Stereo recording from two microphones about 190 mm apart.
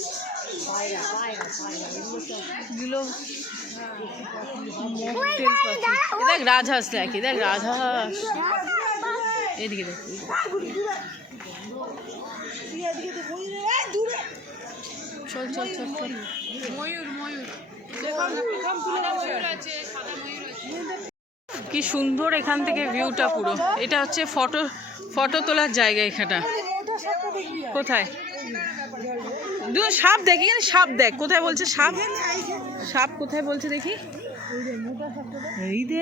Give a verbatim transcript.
দেখ রাজহাঁস দেখি, দেখ রাজহাঁস এদিকে দেখ। চল চল চল চল। ময়ূর ময়ূর কি সুন্দর এখান থেকে ভিউটা পুরো। এটা হচ্ছে ফটো ফটো তোলার জায়গা এখানটা। কোথায় দু সাপ দেখি, সাপ দেখ কোথায় বলছে, সাপ সাপ কোথায় বলছে দেখি, এই দেখ।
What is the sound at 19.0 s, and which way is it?
Chatter, 35° right (ahead or behind).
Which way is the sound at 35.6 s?
10° right (ahead or behind).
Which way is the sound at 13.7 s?
40° right (ahead or behind).